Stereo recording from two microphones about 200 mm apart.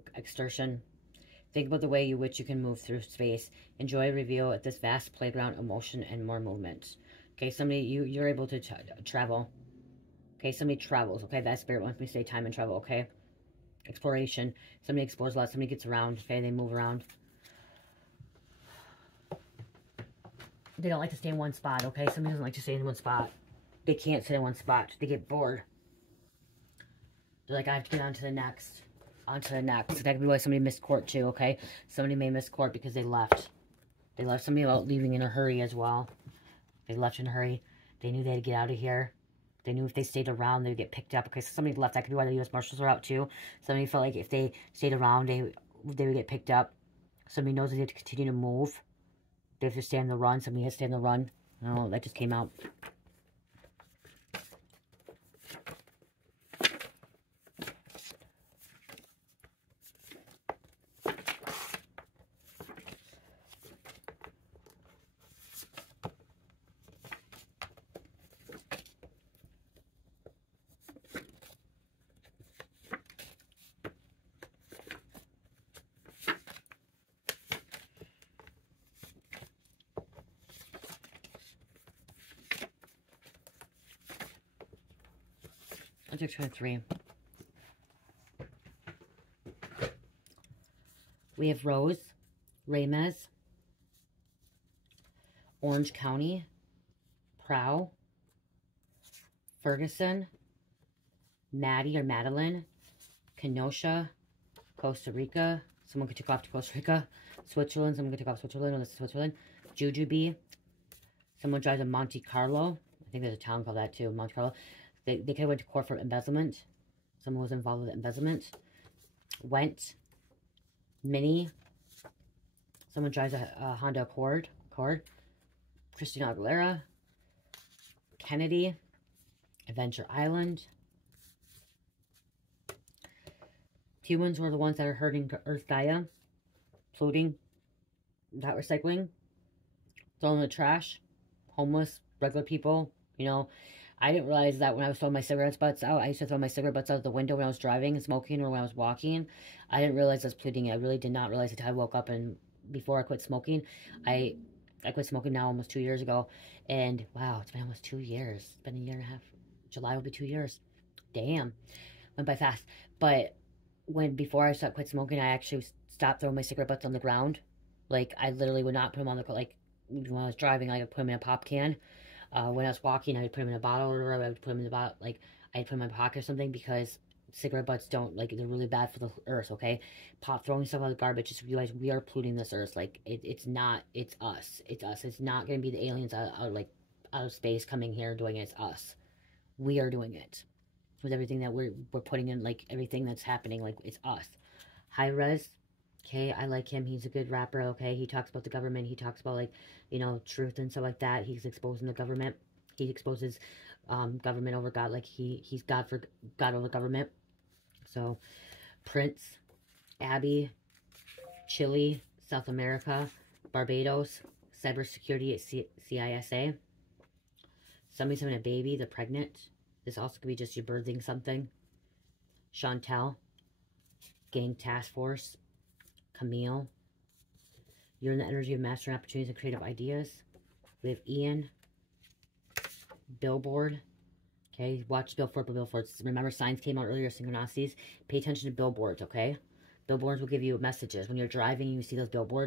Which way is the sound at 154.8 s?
40° right (ahead or behind).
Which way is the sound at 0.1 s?
45° right (ahead or behind).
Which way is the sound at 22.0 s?
10° right (ahead or behind).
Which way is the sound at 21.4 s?
15° right (ahead or behind).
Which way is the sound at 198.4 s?
40° right (ahead or behind).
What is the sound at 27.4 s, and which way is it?
Speech, 40° right (ahead or behind).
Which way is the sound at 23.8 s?
50° right (ahead or behind).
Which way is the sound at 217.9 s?
40° right (ahead or behind).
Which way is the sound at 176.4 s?
40° right (ahead or behind).